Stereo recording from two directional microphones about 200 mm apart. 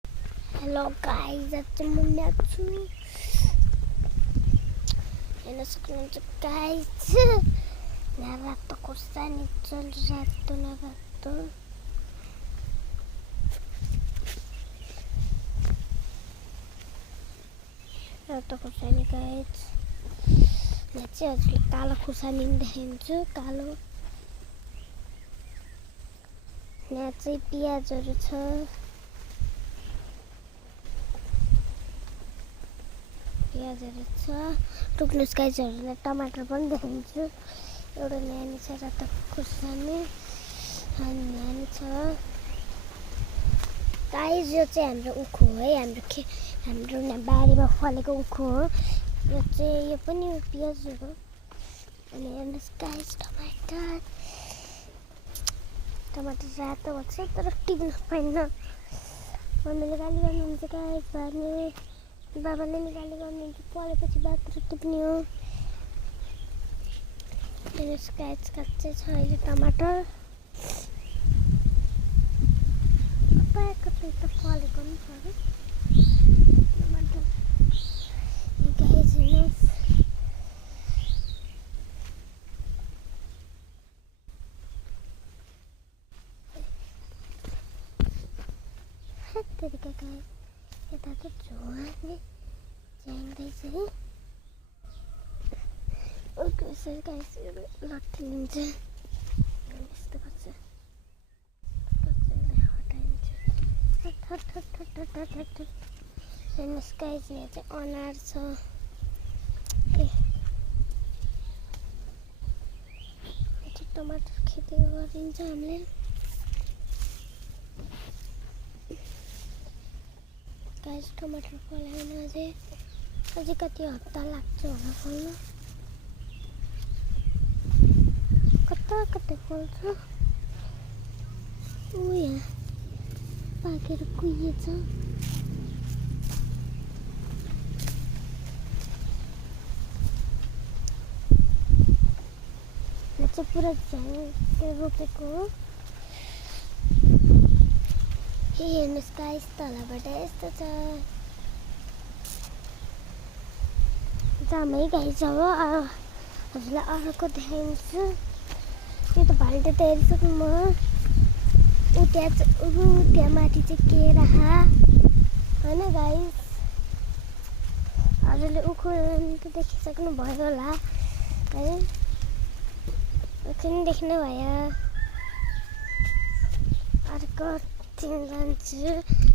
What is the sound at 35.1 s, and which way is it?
A woman's voice, 70° right (ahead or behind).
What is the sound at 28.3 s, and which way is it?
Speech, 15° right (ahead or behind).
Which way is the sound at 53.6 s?
Centre (ahead or behind).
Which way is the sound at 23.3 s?
10° right (ahead or behind).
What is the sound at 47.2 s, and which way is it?
Speech, 15° left (ahead or behind).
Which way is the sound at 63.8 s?
25° left (ahead or behind).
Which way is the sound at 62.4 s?
5° left (ahead or behind).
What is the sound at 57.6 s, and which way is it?
Speech, 20° right (ahead or behind).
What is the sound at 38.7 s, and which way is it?
Speech, 10° right (ahead or behind).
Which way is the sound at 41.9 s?
5° right (ahead or behind).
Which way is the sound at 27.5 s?
Centre (ahead or behind).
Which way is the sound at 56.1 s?
Centre (ahead or behind).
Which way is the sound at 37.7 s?
5° right (ahead or behind).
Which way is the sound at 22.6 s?
20° right (ahead or behind).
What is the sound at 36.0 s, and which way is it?
Speech, centre (ahead or behind).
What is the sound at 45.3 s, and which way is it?
Speech, 20° right (ahead or behind).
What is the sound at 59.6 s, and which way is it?
Speech, 10° left (ahead or behind).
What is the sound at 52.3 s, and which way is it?
Speech, 5° right (ahead or behind).